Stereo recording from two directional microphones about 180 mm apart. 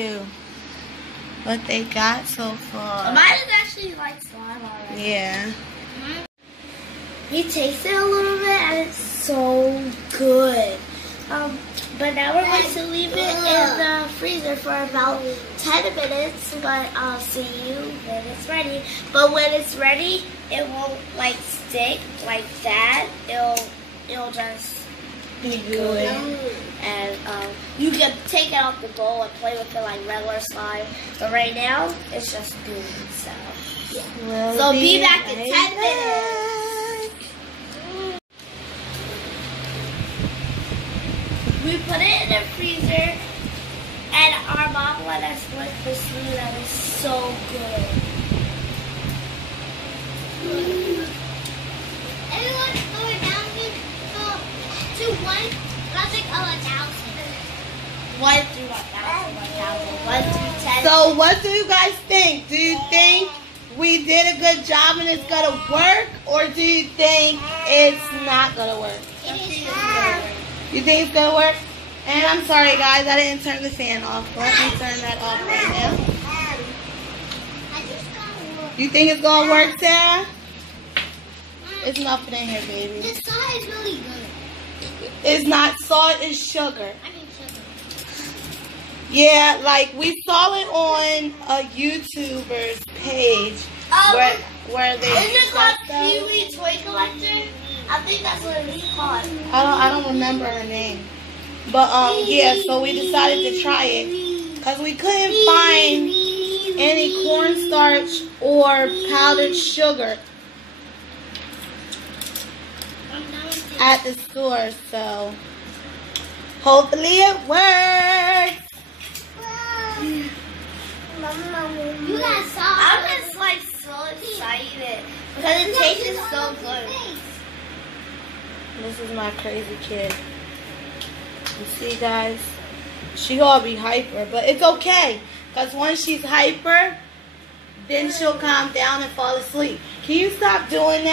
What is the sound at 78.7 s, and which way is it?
A woman's voice, 15° right (ahead or behind).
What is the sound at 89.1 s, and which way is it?
A woman's voice, 15° right (ahead or behind).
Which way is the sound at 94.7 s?
10° right (ahead or behind).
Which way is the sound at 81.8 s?
25° right (ahead or behind).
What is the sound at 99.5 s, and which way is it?
A woman's voice, 20° right (ahead or behind).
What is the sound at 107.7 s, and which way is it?
A woman's voice, 20° left (ahead or behind).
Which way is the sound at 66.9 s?
15° right (ahead or behind).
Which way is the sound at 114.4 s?
10° left (ahead or behind).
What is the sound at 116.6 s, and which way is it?
A woman's voice, 25° left (ahead or behind).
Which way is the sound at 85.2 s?
10° right (ahead or behind).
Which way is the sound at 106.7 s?
10° left (ahead or behind).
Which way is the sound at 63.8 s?
15° right (ahead or behind).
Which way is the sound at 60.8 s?
15° right (ahead or behind).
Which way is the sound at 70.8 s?
20° right (ahead or behind).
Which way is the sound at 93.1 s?
15° right (ahead or behind).